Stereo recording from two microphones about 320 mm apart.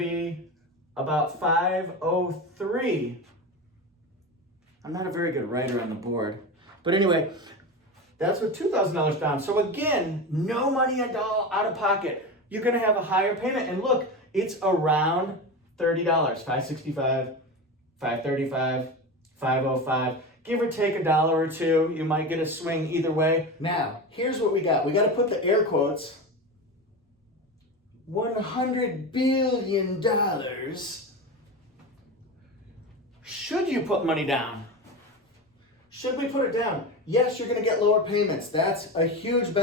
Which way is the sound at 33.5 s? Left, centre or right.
Centre.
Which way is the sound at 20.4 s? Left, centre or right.
Centre.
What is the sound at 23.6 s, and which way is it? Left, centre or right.
Speech, centre.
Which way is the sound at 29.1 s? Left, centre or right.
Centre.